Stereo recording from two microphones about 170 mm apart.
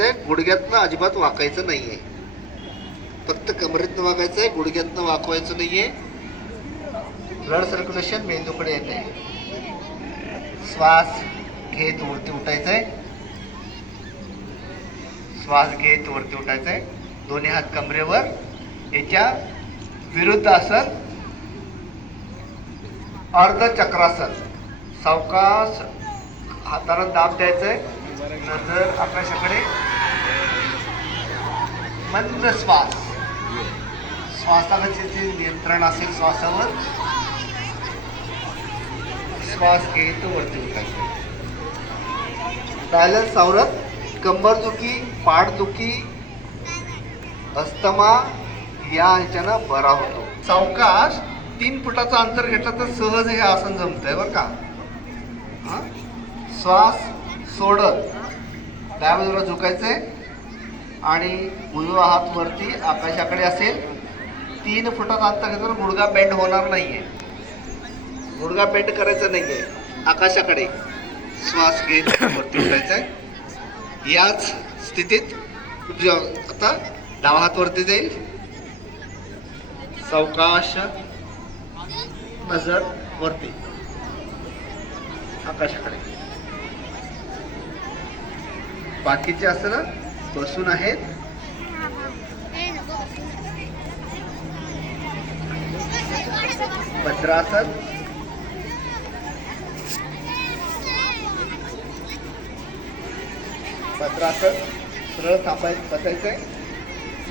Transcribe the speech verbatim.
गुडघ्यातनं अजिबात वाकायचं नाहीये, फक्त कमरेतनं वाकायचंय, गुडघ्यातनं वाकवायचं नाहीये. ब्लड सर्क्युलेशन मेंदूकडे येत आहे. श्वास घेत वरती उठायचंय, श्वास घेत वरती उठायचंय. दोन्ही हात कमरेवर, याच्या विरुद्ध आसन अर्धचक्रासन. सावकाश हाताला दाब द्यायचंय, नजर आकाशाकडे, मंद श्वास. श्वासाचे नियंत्रण असेल श्वासावर. श्वास घेत वरती उठायचं. बॅलन्स आवरत. कंबरदुखी, पाठदुखी, अस्थमा या ह्याच्यानं बरा होतो. सावकाश तीन फुटाचं अंतर घेतलं तर सहज हे आसन जमतंय बरं का. हा, श्वास सोडत डाव्या बाजूला झुकायचंय आणि उजवा हात वरती आकाशाकडे असेल. तीन फुटाचं अंतर घेतलं तर गुडघा बेंड होणार नाहीये, गुडघा बेंड करायचा नाहीये, आकाशाकडे. श्वास घेत वरती उठायचंय. याच स्थितीत आता डावा हात वरती जाईल. सावकाश नजर वरती आकाशाकडे. बाकीचे आसनं बसून आहेत. भद्रासन, भद्रासन सरळ थांबायचं, बसायचंय.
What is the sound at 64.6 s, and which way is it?
A man's voice, 5° right (ahead or behind).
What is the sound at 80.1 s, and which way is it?
A man's voice, 40° left (ahead or behind).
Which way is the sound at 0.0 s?
90° left.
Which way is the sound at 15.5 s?
25° left (ahead or behind).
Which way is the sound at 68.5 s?
40° left (ahead or behind).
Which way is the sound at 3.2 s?
60° left (ahead or behind).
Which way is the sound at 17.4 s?
20° left (ahead or behind).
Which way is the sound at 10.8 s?
25° left (ahead or behind).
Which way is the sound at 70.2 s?
65° left (ahead or behind).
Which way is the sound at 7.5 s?
25° left (ahead or behind).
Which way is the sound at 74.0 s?
65° left (ahead or behind).